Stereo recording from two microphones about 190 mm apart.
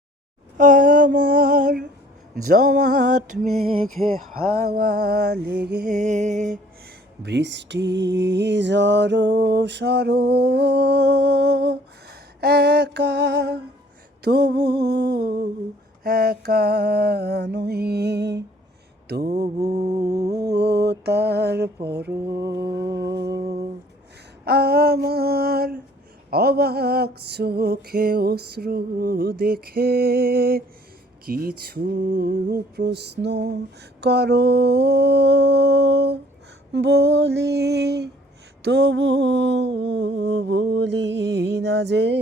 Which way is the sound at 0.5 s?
45° right (ahead or behind).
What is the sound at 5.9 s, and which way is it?
Music, 40° right (ahead or behind).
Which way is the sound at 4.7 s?
55° right (ahead or behind).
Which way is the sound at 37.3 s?
65° right (ahead or behind).